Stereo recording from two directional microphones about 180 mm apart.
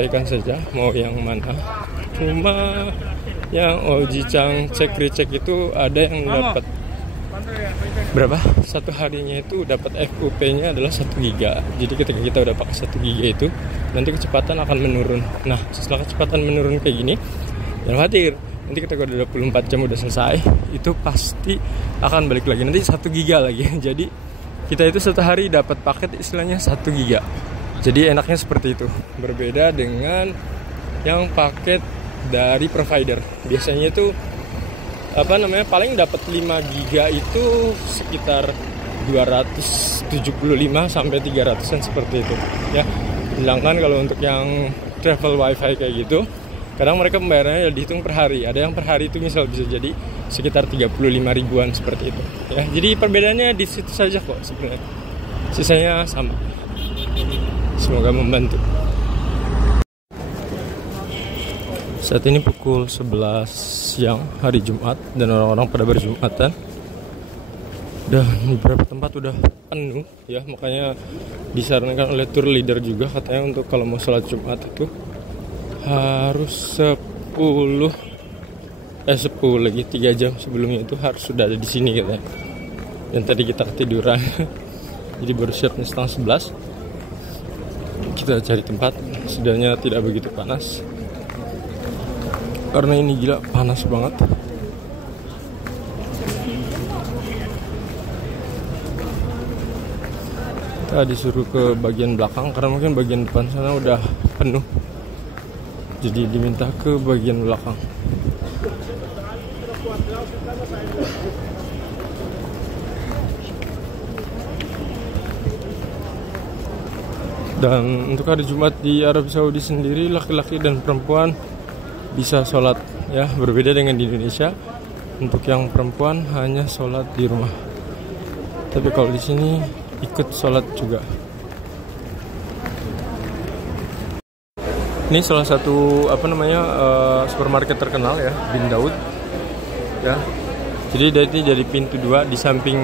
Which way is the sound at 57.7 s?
40° right (ahead or behind).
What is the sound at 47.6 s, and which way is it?
Speech, 50° right (ahead or behind).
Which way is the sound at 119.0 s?
40° right (ahead or behind).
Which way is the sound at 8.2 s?
50° right (ahead or behind).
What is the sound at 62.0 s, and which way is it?
Speech, 45° right (ahead or behind).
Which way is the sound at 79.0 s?
45° right (ahead or behind).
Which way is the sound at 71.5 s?
45° right (ahead or behind).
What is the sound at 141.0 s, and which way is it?
A man's voice, 35° right (ahead or behind).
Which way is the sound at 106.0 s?
40° right (ahead or behind).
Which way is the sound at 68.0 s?
45° right (ahead or behind).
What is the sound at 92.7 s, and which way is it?
A man's voice, 40° right (ahead or behind).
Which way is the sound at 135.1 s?
30° right (ahead or behind).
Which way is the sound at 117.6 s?
45° right (ahead or behind).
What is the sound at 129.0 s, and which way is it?
A man's voice, 40° right (ahead or behind).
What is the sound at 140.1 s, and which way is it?
Speech, 20° right (ahead or behind).